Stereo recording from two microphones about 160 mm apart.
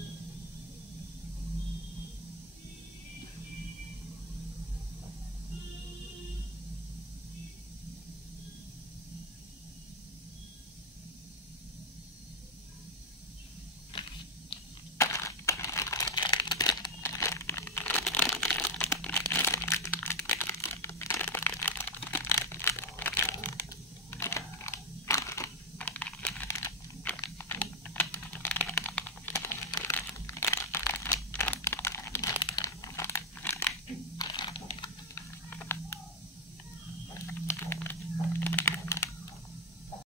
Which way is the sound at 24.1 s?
15° left (ahead or behind).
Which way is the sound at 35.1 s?
15° left (ahead or behind).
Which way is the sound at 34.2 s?
25° left (ahead or behind).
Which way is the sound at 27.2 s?
10° left (ahead or behind).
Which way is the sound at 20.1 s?
15° left (ahead or behind).